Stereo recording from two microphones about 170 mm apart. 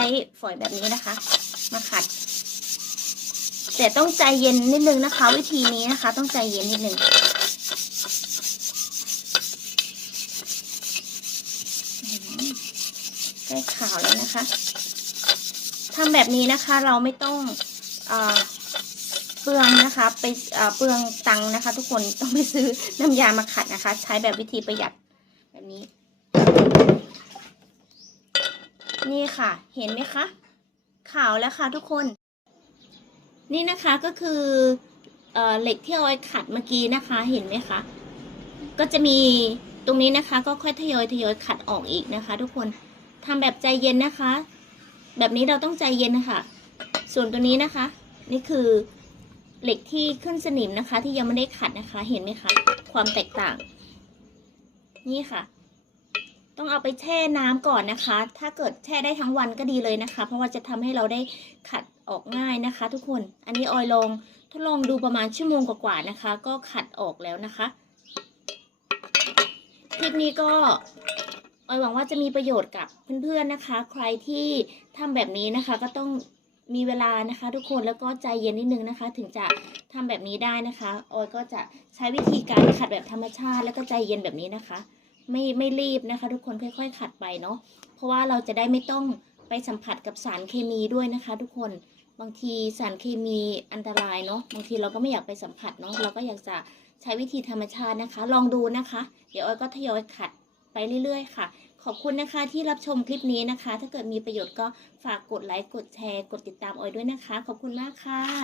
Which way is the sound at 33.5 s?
40° right (ahead or behind).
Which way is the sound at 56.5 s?
40° right (ahead or behind).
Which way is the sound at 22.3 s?
25° right (ahead or behind).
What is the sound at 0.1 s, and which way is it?
Speech, 30° right (ahead or behind).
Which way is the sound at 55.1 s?
35° right (ahead or behind).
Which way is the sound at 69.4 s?
20° left (ahead or behind).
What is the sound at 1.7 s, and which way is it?
Speech, 30° right (ahead or behind).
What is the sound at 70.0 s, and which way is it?
A woman's voice, 40° right (ahead or behind).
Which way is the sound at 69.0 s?
30° left (ahead or behind).